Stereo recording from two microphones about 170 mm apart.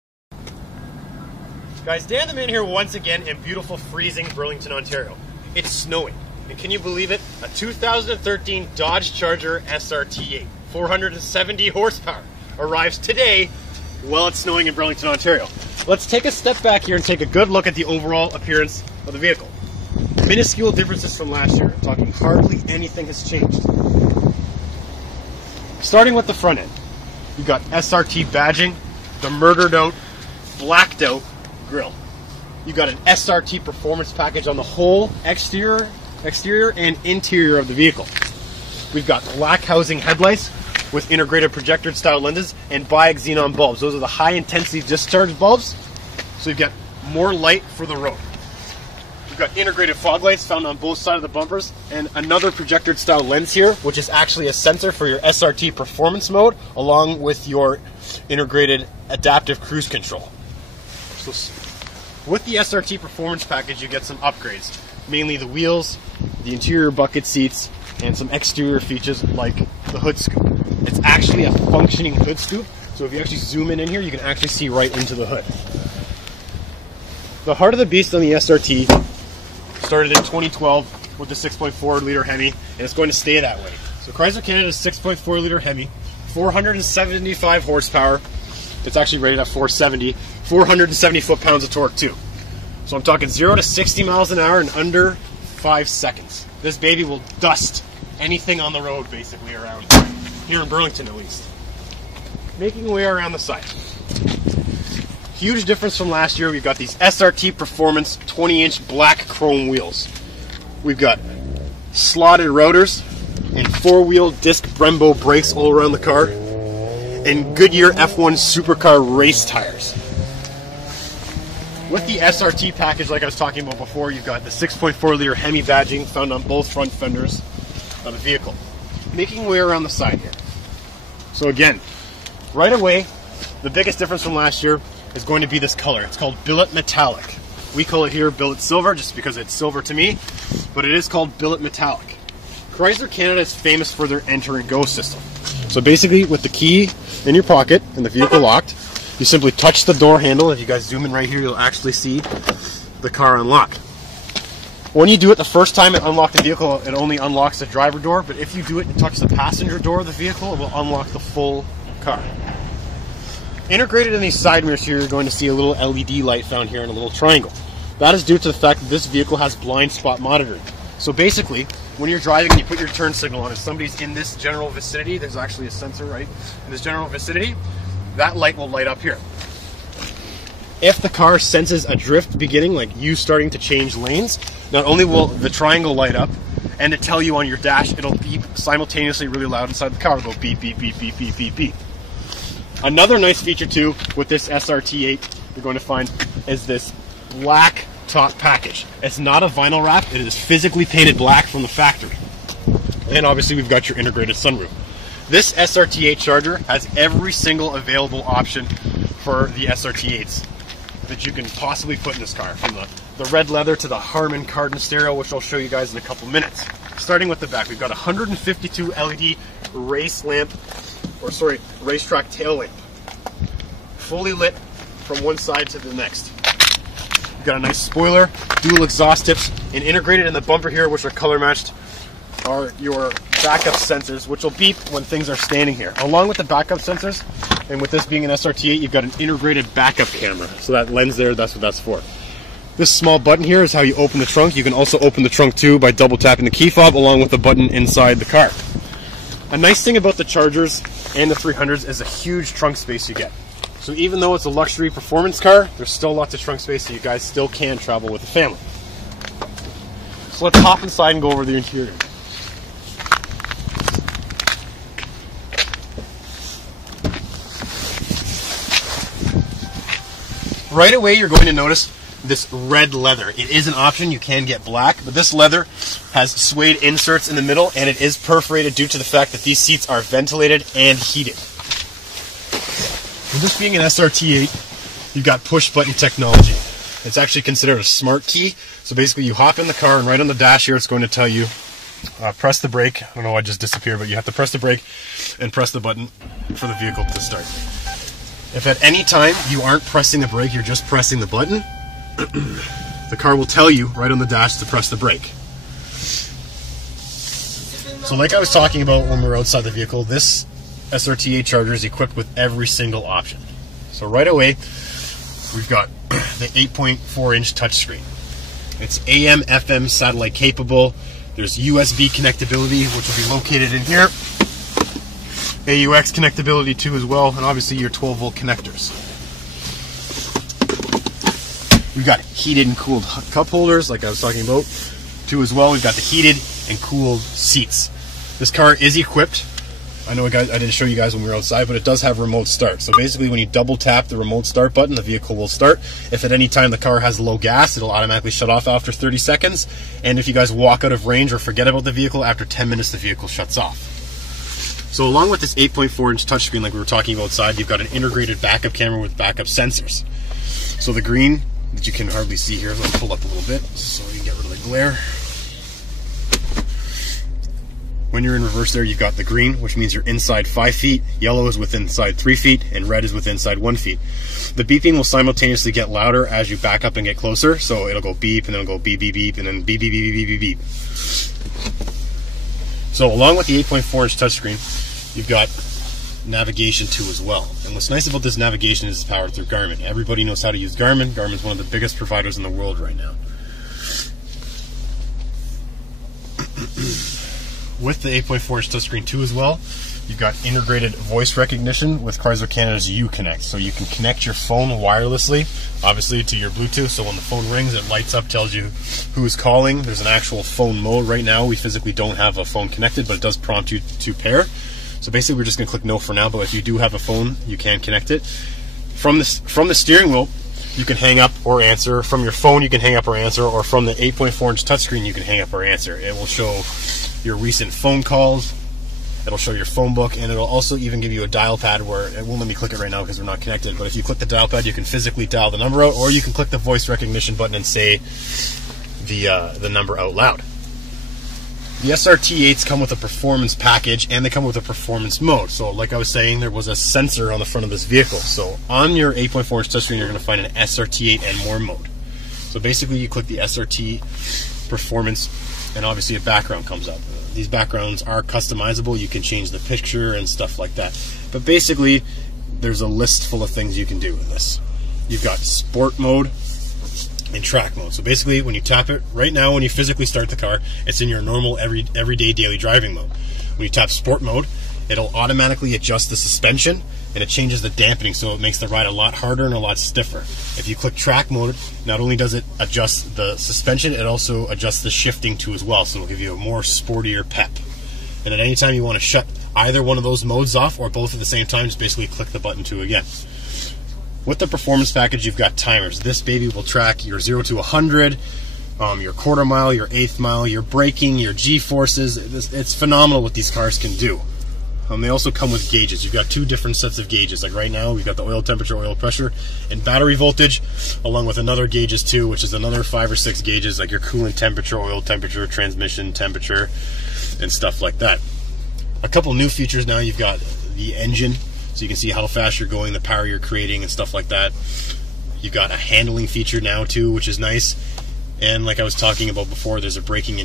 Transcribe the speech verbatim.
Guys, Dan the Man here once again in beautiful freezing Burlington, Ontario. It's snowing, and can you believe it? A two thousand thirteen Dodge Charger S R T eight, four hundred seventy horsepower, arrives today while it's snowing in Burlington, Ontario. Let's take a step back here and take a good look at the overall appearance of the vehicle. Minuscule differences from last year. I'm talking hardly anything has changed. Starting with the front end, you got S R T badging, the murdered out, blacked out grille. You got an S R T performance package on the whole exterior, exterior and interior of the vehicle. We've got black housing headlights with integrated projector style lenses and bi-xenon bulbs. Those are the high intensity discharge bulbs, so you've got more light for the road. We've got integrated fog lights found on both sides of the bumpers and another projector style lens here, which is actually a sensor for your S R T performance mode along with your integrated adaptive cruise control. So with the S R T performance package, you get some upgrades, mainly the wheels, the interior bucket seats, and some exterior features like the hood scoop. It's actually a functioning hood scoop, so if you actually zoom in in here, you can actually see right into the hood. The heart of the beast on the S R T started in twenty twelve with the six point four liter Hemi, and it's going to stay that way. So Chrysler Canada's six point four liter Hemi, four hundred seventy-five horsepower. It's actually rated at four seventy, four hundred seventy foot-pounds of torque too. So I'm talking zero to sixty miles an hour in under five seconds. This baby will dust anything on the road basically around here in Burlington at least. Making way around the side. Huge difference from last year. We've got these S R T Performance twenty inch black chrome wheels. We've got slotted rotors and four-wheel disc Brembo brakes all around the car, and Goodyear F one Supercar race tires. With the S R T package, like I was talking about before, you've got the six point four liter Hemi badging found on both front fenders of the vehicle. Making way around the side here. So again, right away, the biggest difference from last year is going to be this color. It's called Billet Metallic. We call it here Billet Silver just because it's silver to me, but it is called Billet Metallic. Chrysler Canada is famous for their enter and go system. So basically with the key in your pocket and the vehicle locked, you simply touch the door handle. If you guys zoom in right here, you'll actually see the car unlock. When you do it the first time it unlocks the vehicle, it only unlocks the driver door, but if you do it and touch the passenger door of the vehicle, it will unlock the full car. Integrated in these side mirrors here, you're going to see a little L E D light found here in a little triangle. That is due to the fact that this vehicle has blind spot monitoring. So basically, when you're driving and you put your turn signal on, if somebody's in this general vicinity, there's actually a sensor right in this general vicinity, that light will light up here. If the car senses a drift beginning, like you starting to change lanes, not only will the triangle light up, and to tell you on your dash, it'll beep simultaneously really loud inside the car. It'll go beep, beep, beep, beep, beep, beep, beep. Another nice feature too with this S R T eight you're going to find is this black top package. It's not a vinyl wrap, it is physically painted black from the factory. And obviously we've got your integrated sunroof. This S R T eight Charger has every single available option for the S R T eights that you can possibly put in this car, from the, the red leather to the Harman Kardon stereo, which I'll show you guys in a couple minutes. Starting with the back, we've got one hundred fifty-two L E D race lamp, or sorry, racetrack tail lamp, fully lit from one side to the next. We've got a nice spoiler, dual exhaust tips, and integrated in the bumper here, which are color matched, are your backup sensors, which will beep when things are standing here. Along with the backup sensors, and with this being an S R T eight, you've got an integrated backup camera. So that lens there, that's what that's for. This small button here is how you open the trunk. You can also open the trunk too by double tapping the key fob along with the button inside the car. A nice thing about the Chargers and the three hundreds is a huge trunk space you get. So even though it's a luxury performance car, there's still lots of trunk space, so you guys still can travel with the family. So let's hop inside and go over the interior. Right away, you're going to notice this red leather. It is an option. You can get black, but this leather has suede inserts in the middle, and it is perforated due to the fact that these seats are ventilated and heated. And this being an S R T eight, you've got push-button technology. It's actually considered a smart key. So basically, you hop in the car, and right on the dash here, it's going to tell you, uh, press the brake. I don't know why it just disappeared, but you have to press the brake and press the button for the vehicle to start. If at any time you aren't pressing the brake, you're just pressing the button, the car will tell you right on the dash to press the brake. So like I was talking about when we were outside the vehicle, this S R T eight Charger is equipped with every single option. So right away, we've got the eight point four inch touchscreen. It's A M F M satellite capable. There's U S B connectability, which will be located in here. A U X connectability too as well, and obviously your twelve volt connectors. We've got heated and cooled cup holders, like I was talking about, too as well. We've got the heated and cooled seats. This car is equipped. I know I didn't show you guys when we were outside, but it does have remote start. So basically, when you double tap the remote start button, the vehicle will start. If at any time the car has low gas, it'll automatically shut off after thirty seconds. And if you guys walk out of range or forget about the vehicle, after ten minutes, the vehicle shuts off. So along with this eight point four inch touchscreen like we were talking about outside, you've got an integrated backup camera with backup sensors. So the green that you can hardly see here, let me pull up a little bit so you can get rid of the glare. When you're in reverse there, you've got the green, which means you're inside five feet, yellow is within inside three feet, and red is within inside one feet. The beeping will simultaneously get louder as you back up and get closer, so it'll go beep, and then it'll go beep, beep, beep, and then beep, beep, beep, beep, beep, beep. So along with the eight point four inch touchscreen, you've got navigation too as well. And what's nice about this navigation is it's powered through Garmin. Everybody knows how to use Garmin. Garmin's one of the biggest providers in the world right now. With the eight point four inch touchscreen too as well, you've got integrated voice recognition with Chrysler Canada's Uconnect. So you can connect your phone wirelessly, obviously, to your Bluetooth. So when the phone rings, it lights up, tells you who is calling. There's an actual phone mode right now. We physically don't have a phone connected, but it does prompt you to pair. So basically, we're just going to click no for now, but if you do have a phone, you can connect it. From the, from the steering wheel, you can hang up or answer. From your phone, you can hang up or answer, or from the eight point four inch touchscreen, you can hang up or answer. It will show your recent phone calls, it'll show your phone book, and it'll also even give you a dial pad where it won't let me click it right now because we're not connected, but if you click the dial pad, you can physically dial the number out, or you can click the voice recognition button and say the, uh, the number out loud. The S R T eights come with a performance package, and they come with a performance mode. So like I was saying, there was a sensor on the front of this vehicle. So on your eight point four inch touchscreen, you're going to find an S R T eight and more mode. So basically, you click the S R T performance, and obviously a background comes up. These backgrounds are customizable. You can change the picture and stuff like that. But basically, there's a list full of things you can do with this. You've got sport mode and track mode. So basically, when you tap it, right now when you physically start the car, it's in your normal every everyday daily driving mode. When you tap sport mode, it'll automatically adjust the suspension, and it changes the dampening, so it makes the ride a lot harder and a lot stiffer. If you click track mode, not only does it adjust the suspension, it also adjusts the shifting too as well, so it'll give you a more sportier pep. And at any time you want to shut either one of those modes off, or both at the same time, just basically click the button to again. With the performance package, you've got timers. This baby will track your zero to one hundred, um, your quarter mile, your eighth mile, your braking, your G-forces. It's, it's phenomenal what these cars can do. Um, they also come with gauges. You've got two different sets of gauges. Like right now, we've got the oil temperature, oil pressure, and battery voltage, along with another gauges too, which is another five or six gauges, like your coolant temperature, oil temperature, transmission temperature, and stuff like that. A couple new features now. You've got the engine, so you can see how fast you're going, the power you're creating, and stuff like that. You've got a handling feature now too, which is nice. And like I was talking about before, there's a braking and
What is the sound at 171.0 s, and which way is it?
Speech, 25° left (ahead or behind).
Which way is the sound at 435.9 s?
25° right (ahead or behind).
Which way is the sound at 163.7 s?
10° left (ahead or behind).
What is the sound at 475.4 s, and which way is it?
Speech, 50° right (ahead or behind).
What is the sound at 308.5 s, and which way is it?
Speech, 60° right (ahead or behind).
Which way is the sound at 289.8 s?
60° right (ahead or behind).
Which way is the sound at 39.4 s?
10° left (ahead or behind).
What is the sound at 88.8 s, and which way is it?
Speech, 35° right (ahead or behind).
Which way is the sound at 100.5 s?
30° right (ahead or behind).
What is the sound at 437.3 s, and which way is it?
Speech, 45° right (ahead or behind).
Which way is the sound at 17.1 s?
10° left (ahead or behind).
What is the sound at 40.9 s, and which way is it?
Speech, 15° left (ahead or behind).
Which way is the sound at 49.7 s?
15° left (ahead or behind).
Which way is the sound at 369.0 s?
15° right (ahead or behind).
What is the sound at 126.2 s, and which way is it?
Speech, 30° left (ahead or behind).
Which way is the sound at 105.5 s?
15° left (ahead or behind).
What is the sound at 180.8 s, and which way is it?
Speech, 45° left (ahead or behind).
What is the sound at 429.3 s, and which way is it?
A man's voice, 25° right (ahead or behind).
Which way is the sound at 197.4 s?
40° left (ahead or behind).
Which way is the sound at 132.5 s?
25° left (ahead or behind).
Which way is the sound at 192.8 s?
40° left (ahead or behind).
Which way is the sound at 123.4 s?
Centre (ahead or behind).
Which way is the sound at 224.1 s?
15° left (ahead or behind).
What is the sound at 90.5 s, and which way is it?
Speech, 55° right (ahead or behind).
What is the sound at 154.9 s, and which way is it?
Speech, 30° left (ahead or behind).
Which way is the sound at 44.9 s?
30° left (ahead or behind).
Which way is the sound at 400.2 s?
50° right (ahead or behind).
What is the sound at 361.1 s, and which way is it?
Speech, 15° right (ahead or behind).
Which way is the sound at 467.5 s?
50° right (ahead or behind).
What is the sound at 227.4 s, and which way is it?
Speech, 20° left (ahead or behind).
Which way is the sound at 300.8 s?
35° right (ahead or behind).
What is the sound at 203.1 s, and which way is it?
Speech, 40° left (ahead or behind).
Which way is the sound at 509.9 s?
45° right (ahead or behind).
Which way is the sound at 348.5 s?
40° right (ahead or behind).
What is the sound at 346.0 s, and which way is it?
Speech, 45° right (ahead or behind).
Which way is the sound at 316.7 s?
55° right (ahead or behind).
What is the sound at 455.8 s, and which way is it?
Speech, 25° right (ahead or behind).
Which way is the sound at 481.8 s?
35° right (ahead or behind).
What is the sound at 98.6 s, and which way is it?
Speech, 15° right (ahead or behind).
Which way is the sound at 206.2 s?
25° left (ahead or behind).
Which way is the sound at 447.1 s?
50° right (ahead or behind).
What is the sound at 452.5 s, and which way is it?
Speech, 40° right (ahead or behind).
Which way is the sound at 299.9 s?
55° right (ahead or behind).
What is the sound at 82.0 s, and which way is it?
Speech, 55° right (ahead or behind).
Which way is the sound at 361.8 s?
25° right (ahead or behind).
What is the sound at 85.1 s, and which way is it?
Speech, 45° right (ahead or behind).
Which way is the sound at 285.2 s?
50° right (ahead or behind).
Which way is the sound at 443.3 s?
50° right (ahead or behind).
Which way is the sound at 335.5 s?
35° right (ahead or behind).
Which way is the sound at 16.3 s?
40° left (ahead or behind).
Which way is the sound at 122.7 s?
20° left (ahead or behind).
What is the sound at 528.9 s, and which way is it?
Speech, 45° right (ahead or behind).